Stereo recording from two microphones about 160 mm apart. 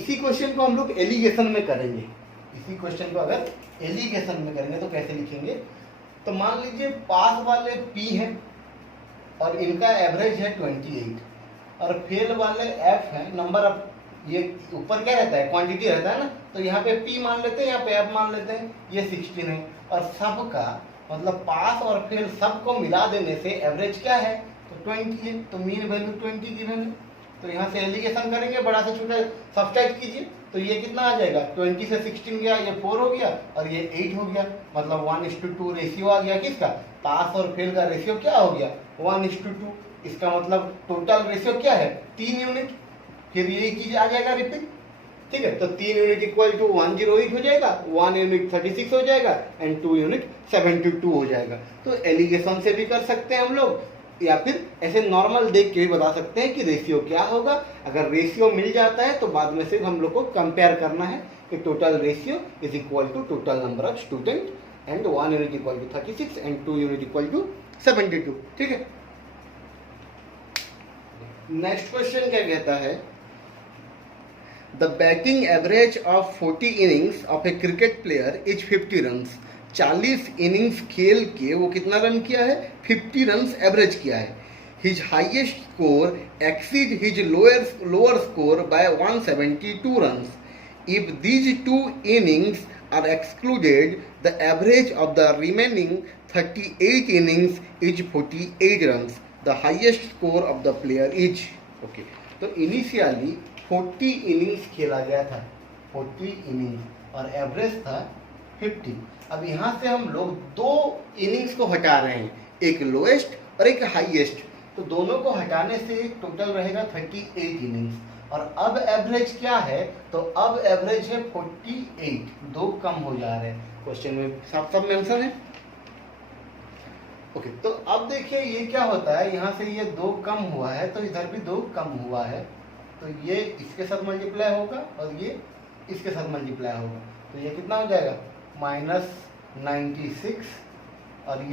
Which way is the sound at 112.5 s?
90° right.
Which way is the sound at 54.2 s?
50° right (ahead or behind).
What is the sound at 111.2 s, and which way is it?
Speech, 65° right (ahead or behind).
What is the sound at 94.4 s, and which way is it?
Speech, 90° right.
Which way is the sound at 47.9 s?
45° right (ahead or behind).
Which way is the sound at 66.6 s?
45° right (ahead or behind).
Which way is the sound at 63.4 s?
35° right (ahead or behind).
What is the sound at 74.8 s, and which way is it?
A man's voice, 90° right.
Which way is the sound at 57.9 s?
55° right (ahead or behind).